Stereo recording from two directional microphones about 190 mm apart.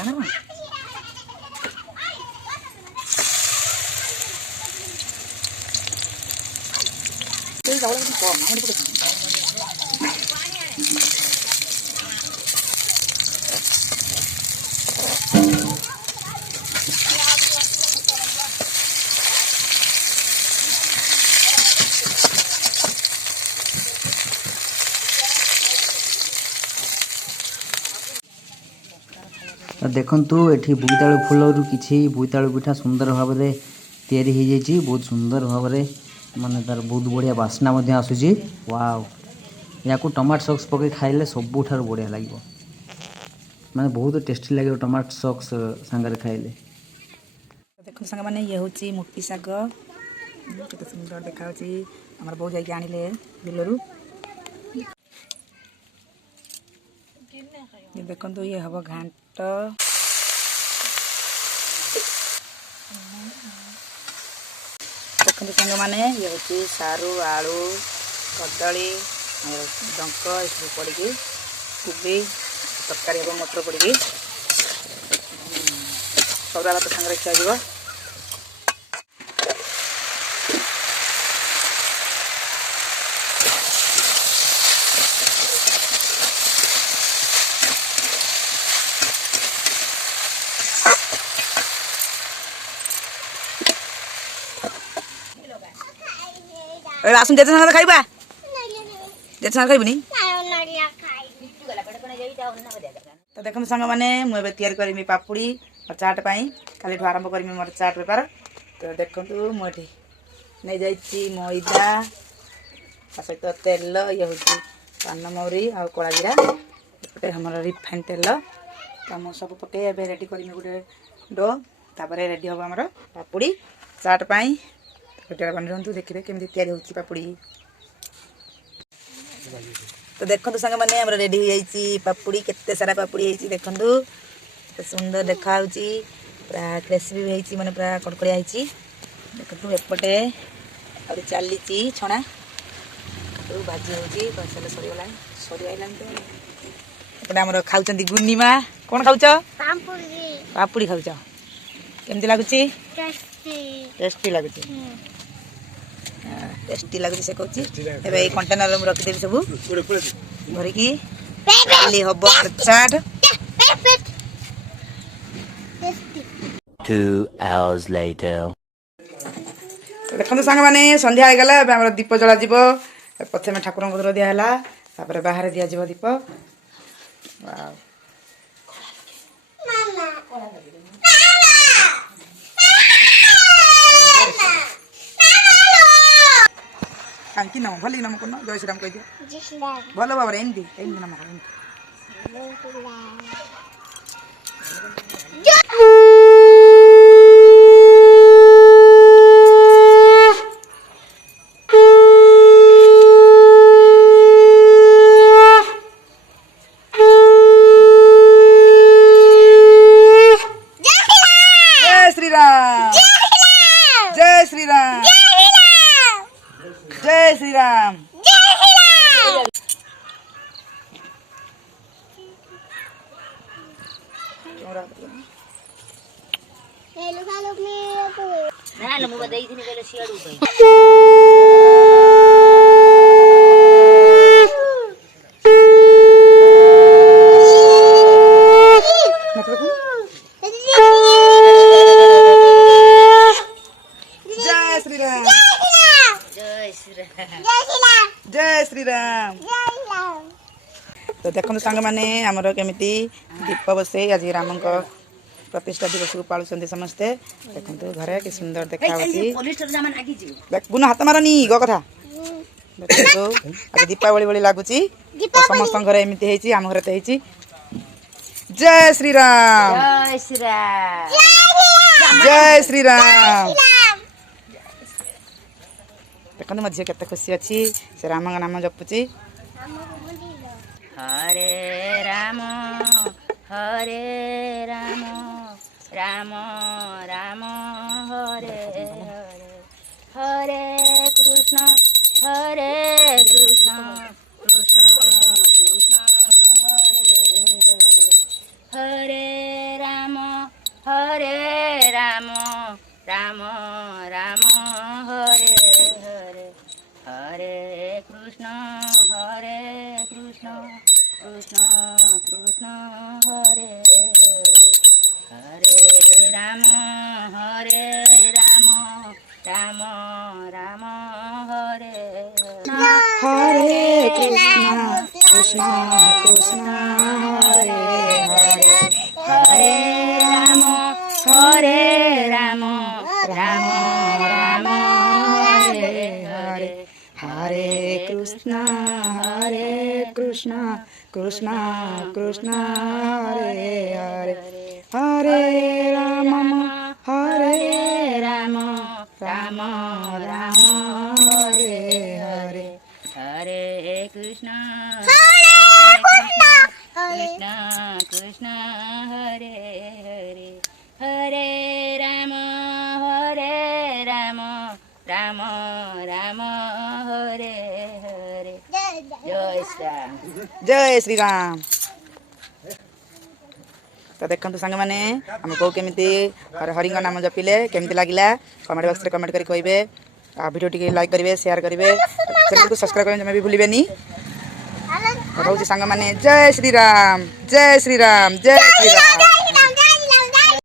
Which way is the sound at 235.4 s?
50° right (ahead or behind).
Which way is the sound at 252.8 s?
5° left (ahead or behind).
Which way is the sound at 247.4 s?
10° right (ahead or behind).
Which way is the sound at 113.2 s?
25° left (ahead or behind).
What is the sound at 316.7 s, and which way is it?
Mantra, 40° right (ahead or behind).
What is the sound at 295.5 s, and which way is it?
Music, 40° right (ahead or behind).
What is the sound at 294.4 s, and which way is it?
Music, 15° right (ahead or behind).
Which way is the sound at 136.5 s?
5° left (ahead or behind).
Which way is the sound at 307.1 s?
15° right (ahead or behind).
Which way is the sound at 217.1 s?
15° left (ahead or behind).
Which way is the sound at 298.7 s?
35° right (ahead or behind).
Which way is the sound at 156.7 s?
Centre (ahead or behind).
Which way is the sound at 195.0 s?
50° left (ahead or behind).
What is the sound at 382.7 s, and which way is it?
Speech, centre (ahead or behind).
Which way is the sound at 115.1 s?
15° left (ahead or behind).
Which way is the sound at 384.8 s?
5° right (ahead or behind).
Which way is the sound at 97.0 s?
Centre (ahead or behind).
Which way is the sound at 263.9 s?
Centre (ahead or behind).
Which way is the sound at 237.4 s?
20° right (ahead or behind).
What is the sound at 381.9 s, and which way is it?
A child's voice, 30° right (ahead or behind).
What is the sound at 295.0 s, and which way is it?
Alarm clock, 25° right (ahead or behind).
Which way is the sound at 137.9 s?
Centre (ahead or behind).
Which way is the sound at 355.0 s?
35° left (ahead or behind).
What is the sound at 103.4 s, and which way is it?
Speech, centre (ahead or behind).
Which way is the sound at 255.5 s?
5° right (ahead or behind).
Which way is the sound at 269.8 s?
15° left (ahead or behind).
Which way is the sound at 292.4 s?
5° right (ahead or behind).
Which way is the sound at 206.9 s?
30° left (ahead or behind).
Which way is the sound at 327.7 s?
20° left (ahead or behind).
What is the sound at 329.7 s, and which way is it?
Music, centre (ahead or behind).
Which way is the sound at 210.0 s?
40° left (ahead or behind).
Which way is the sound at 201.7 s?
25° left (ahead or behind).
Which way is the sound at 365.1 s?
10° right (ahead or behind).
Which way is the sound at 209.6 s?
20° left (ahead or behind).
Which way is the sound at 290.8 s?
20° right (ahead or behind).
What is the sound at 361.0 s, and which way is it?
Music, 30° right (ahead or behind).